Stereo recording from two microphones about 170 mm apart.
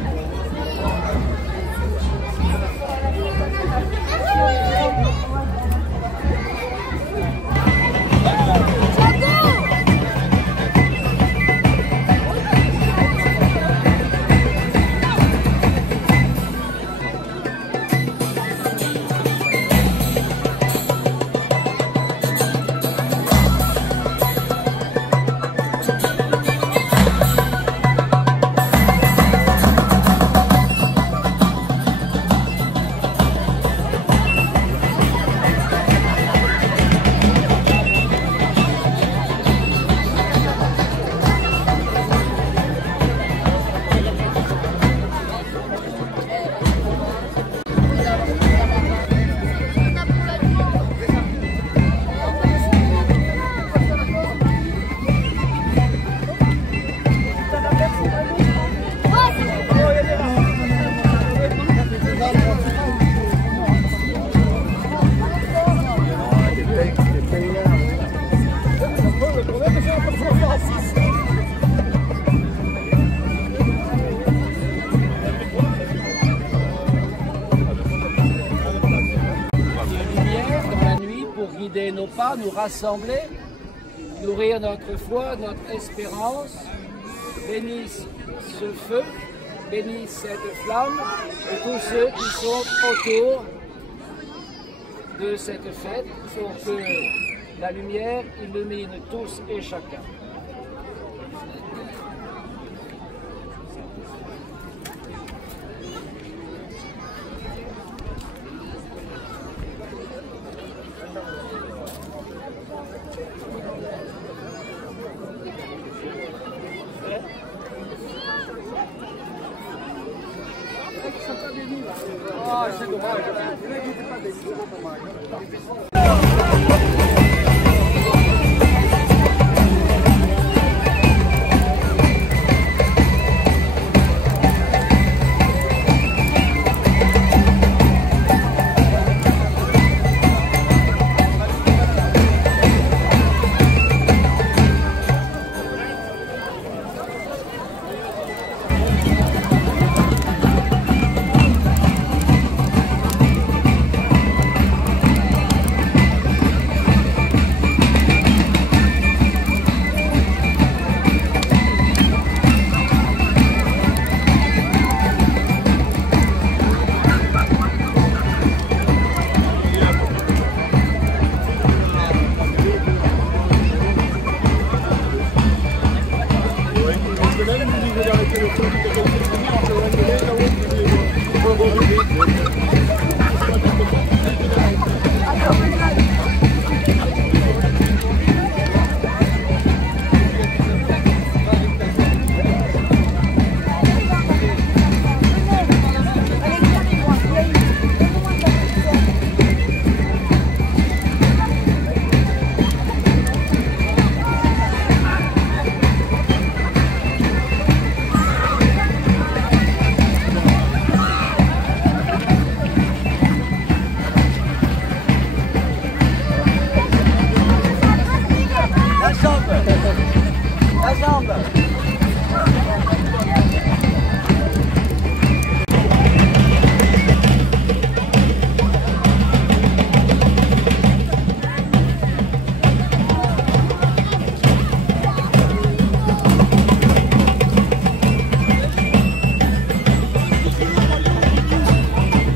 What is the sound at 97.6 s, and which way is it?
A man's voice, 5° left (ahead or behind).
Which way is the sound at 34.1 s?
50° right (ahead or behind).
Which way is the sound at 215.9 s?
60° left (ahead or behind).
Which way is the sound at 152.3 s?
55° left (ahead or behind).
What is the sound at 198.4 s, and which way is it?
Music, 70° left (ahead or behind).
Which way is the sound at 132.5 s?
65° left (ahead or behind).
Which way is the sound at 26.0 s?
10° left (ahead or behind).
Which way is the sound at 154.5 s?
55° left (ahead or behind).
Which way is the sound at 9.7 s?
45° left (ahead or behind).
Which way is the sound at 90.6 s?
10° left (ahead or behind).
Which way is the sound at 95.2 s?
Centre (ahead or behind).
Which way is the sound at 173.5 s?
60° left (ahead or behind).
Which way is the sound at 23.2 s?
20° left (ahead or behind).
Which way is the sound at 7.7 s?
40° left (ahead or behind).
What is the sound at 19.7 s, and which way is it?
Music, 40° left (ahead or behind).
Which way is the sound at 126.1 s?
50° left (ahead or behind).